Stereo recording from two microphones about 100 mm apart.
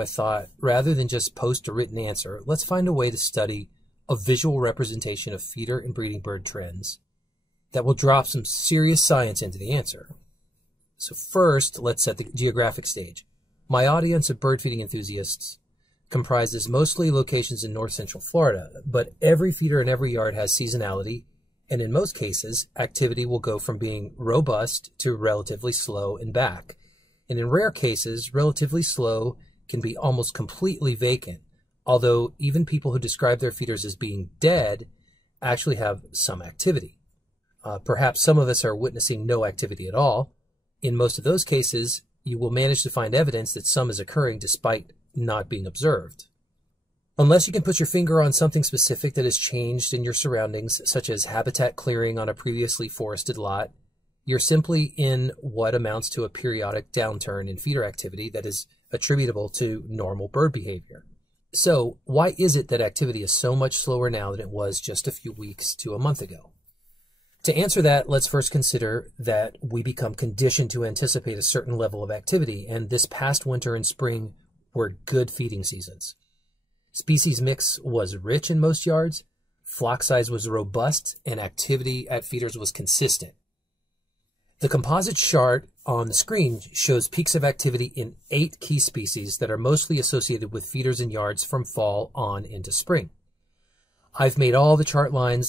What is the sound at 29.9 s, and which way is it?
Speech, 40° left (ahead or behind).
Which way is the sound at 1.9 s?
45° left (ahead or behind).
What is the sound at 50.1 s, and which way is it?
Speech, 30° left (ahead or behind).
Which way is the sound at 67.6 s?
45° left (ahead or behind).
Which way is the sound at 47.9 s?
40° left (ahead or behind).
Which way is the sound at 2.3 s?
30° left (ahead or behind).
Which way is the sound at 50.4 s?
45° left (ahead or behind).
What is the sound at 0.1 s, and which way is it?
Speech, 40° left (ahead or behind).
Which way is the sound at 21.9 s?
30° left (ahead or behind).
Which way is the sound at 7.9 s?
30° left (ahead or behind).